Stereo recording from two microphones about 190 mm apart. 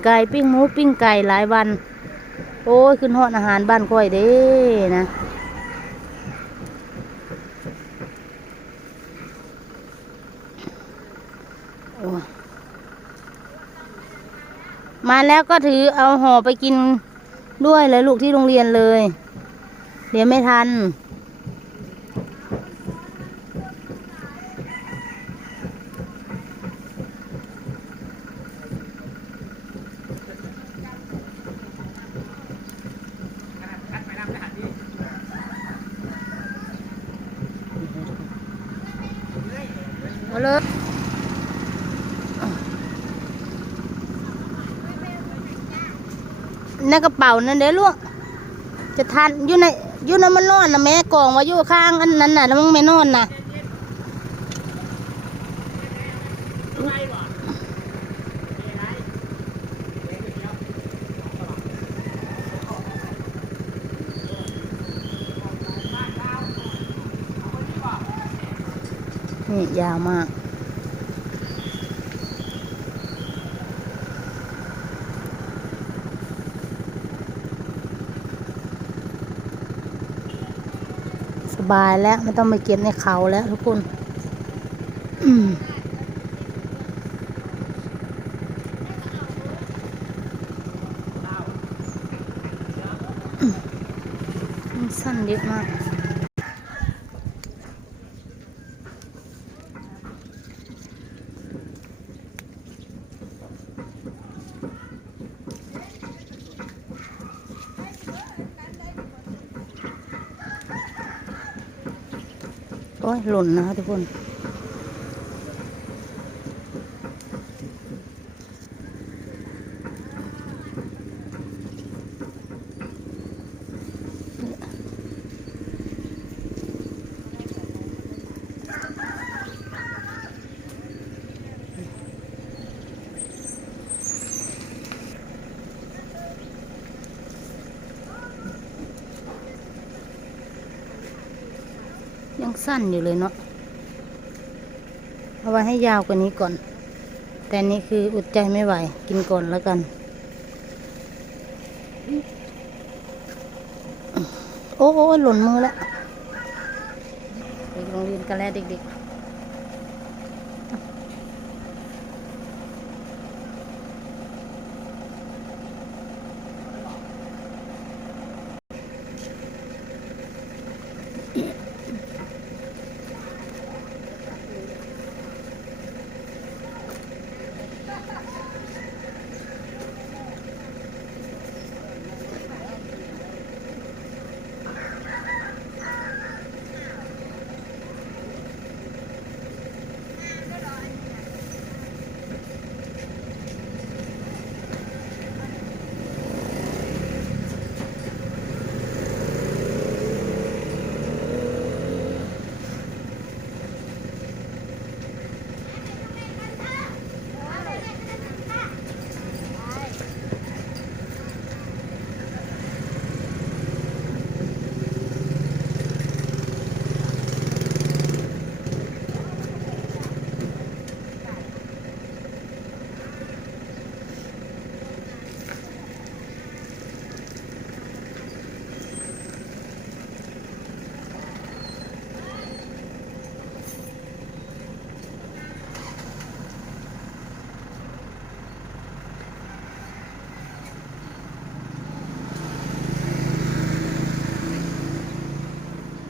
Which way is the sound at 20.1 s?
10° right (ahead or behind).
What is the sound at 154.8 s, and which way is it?
Speech, 25° right (ahead or behind).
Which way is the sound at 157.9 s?
Centre (ahead or behind).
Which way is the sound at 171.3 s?
30° left (ahead or behind).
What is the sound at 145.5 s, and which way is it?
Speech, 10° right (ahead or behind).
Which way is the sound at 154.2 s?
20° right (ahead or behind).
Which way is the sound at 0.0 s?
Centre (ahead or behind).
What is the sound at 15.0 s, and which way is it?
Speech, centre (ahead or behind).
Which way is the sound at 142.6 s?
5° left (ahead or behind).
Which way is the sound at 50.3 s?
25° right (ahead or behind).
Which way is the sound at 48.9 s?
10° right (ahead or behind).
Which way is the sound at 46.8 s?
5° right (ahead or behind).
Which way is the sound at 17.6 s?
15° right (ahead or behind).